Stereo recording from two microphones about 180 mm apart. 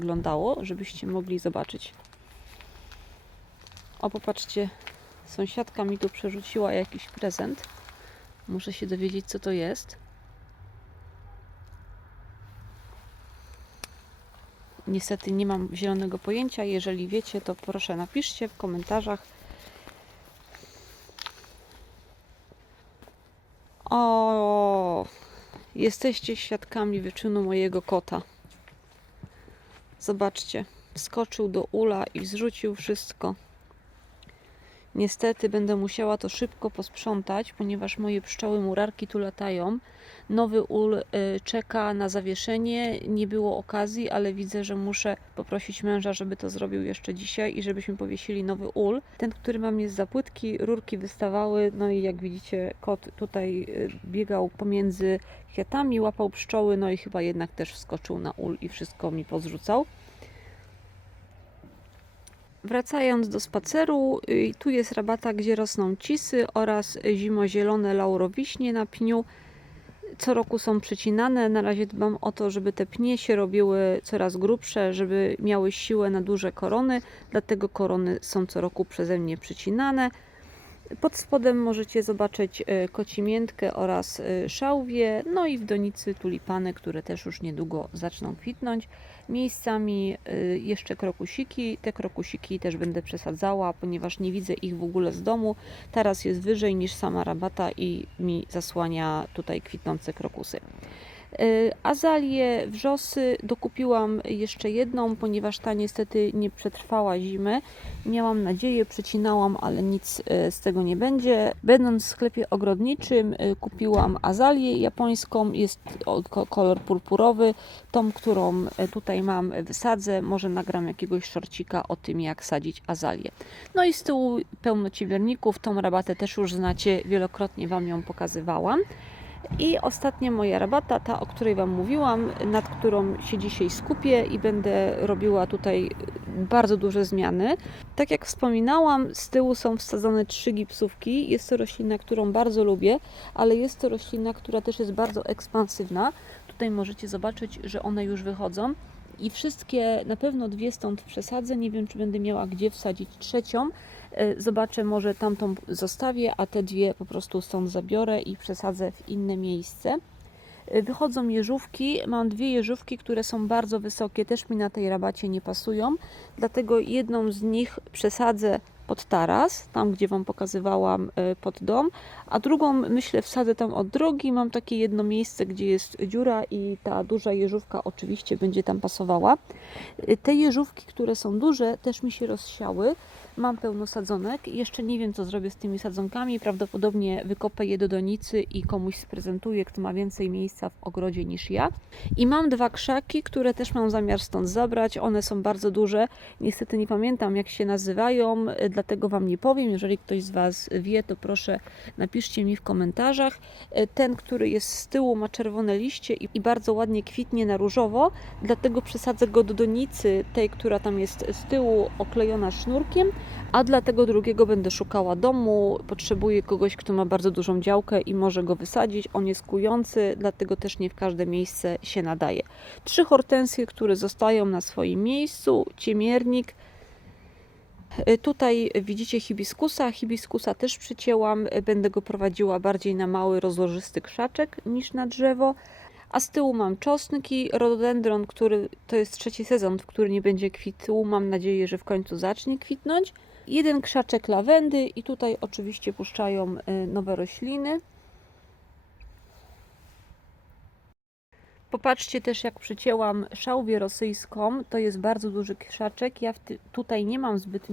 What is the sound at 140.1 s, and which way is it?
Speech, 20° left (ahead or behind).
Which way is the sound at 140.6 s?
40° left (ahead or behind).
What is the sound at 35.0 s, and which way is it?
Speech, 10° right (ahead or behind).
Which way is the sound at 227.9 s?
Centre (ahead or behind).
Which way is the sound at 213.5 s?
10° left (ahead or behind).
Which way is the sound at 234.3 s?
10° right (ahead or behind).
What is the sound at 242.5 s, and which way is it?
Speech, 25° left (ahead or behind).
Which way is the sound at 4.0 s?
10° left (ahead or behind).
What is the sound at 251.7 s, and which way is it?
Speech, centre (ahead or behind).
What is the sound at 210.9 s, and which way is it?
Speech, centre (ahead or behind).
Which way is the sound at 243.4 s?
10° left (ahead or behind).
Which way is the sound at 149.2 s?
25° left (ahead or behind).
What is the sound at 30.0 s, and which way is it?
Speech, centre (ahead or behind).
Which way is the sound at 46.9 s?
5° right (ahead or behind).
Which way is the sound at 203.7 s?
20° left (ahead or behind).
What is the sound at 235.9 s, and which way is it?
A woman's voice, centre (ahead or behind).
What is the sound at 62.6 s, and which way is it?
Speech, centre (ahead or behind).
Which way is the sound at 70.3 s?
5° right (ahead or behind).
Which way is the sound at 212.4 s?
20° left (ahead or behind).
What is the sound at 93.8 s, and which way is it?
Speech, 5° right (ahead or behind).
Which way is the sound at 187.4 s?
5° left (ahead or behind).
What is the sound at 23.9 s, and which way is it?
Speech, centre (ahead or behind).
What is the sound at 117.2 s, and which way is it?
Speech, 25° left (ahead or behind).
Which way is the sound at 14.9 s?
5° left (ahead or behind).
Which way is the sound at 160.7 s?
10° left (ahead or behind).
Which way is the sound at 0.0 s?
Centre (ahead or behind).